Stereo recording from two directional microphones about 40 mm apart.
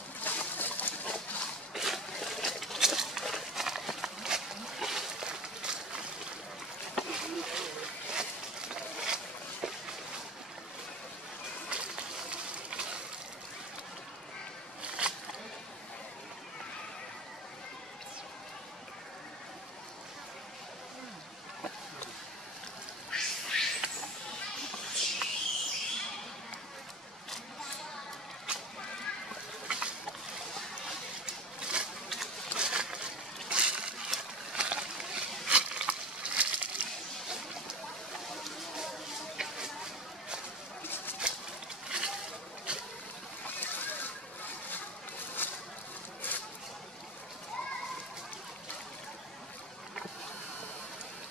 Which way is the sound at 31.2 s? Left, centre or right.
Right.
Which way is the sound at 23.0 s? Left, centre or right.
Centre.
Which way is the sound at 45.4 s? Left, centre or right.
Left.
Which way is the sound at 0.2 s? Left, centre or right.
Left.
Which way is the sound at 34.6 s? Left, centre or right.
Right.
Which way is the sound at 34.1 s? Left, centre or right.
Centre.